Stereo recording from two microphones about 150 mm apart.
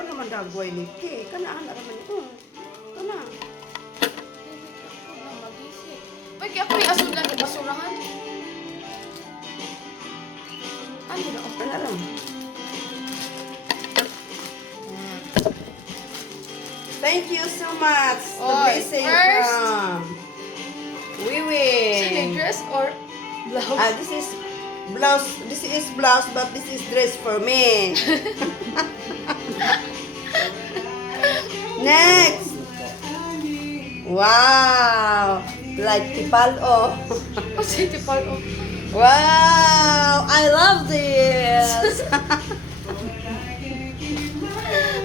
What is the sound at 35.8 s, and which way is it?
Speech, 20° left (ahead or behind).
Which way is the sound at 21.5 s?
10° left (ahead or behind).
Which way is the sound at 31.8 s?
10° left (ahead or behind).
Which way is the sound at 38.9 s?
10° left (ahead or behind).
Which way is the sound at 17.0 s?
15° left (ahead or behind).